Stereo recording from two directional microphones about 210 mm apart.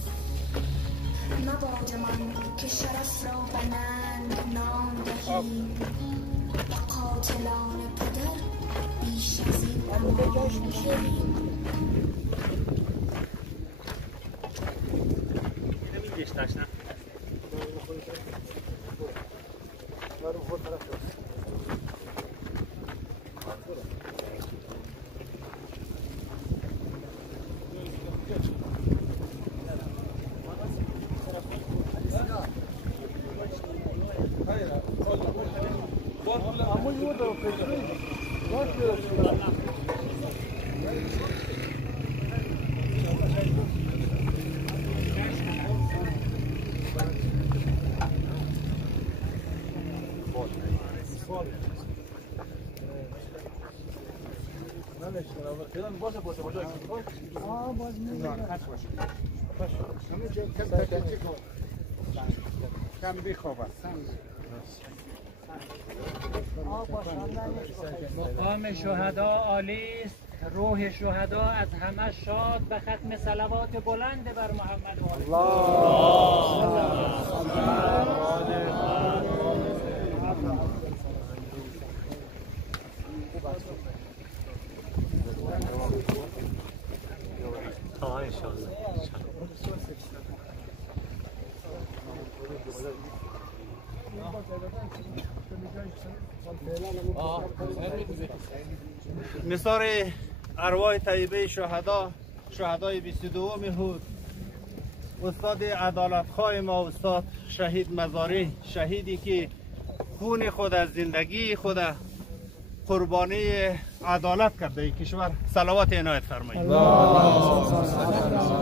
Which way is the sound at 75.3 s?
25° right (ahead or behind).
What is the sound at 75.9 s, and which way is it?
Speech, 30° left (ahead or behind).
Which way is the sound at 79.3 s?
35° right (ahead or behind).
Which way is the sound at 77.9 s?
10° right (ahead or behind).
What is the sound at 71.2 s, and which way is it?
Speech, 55° right (ahead or behind).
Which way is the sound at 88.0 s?
Centre (ahead or behind).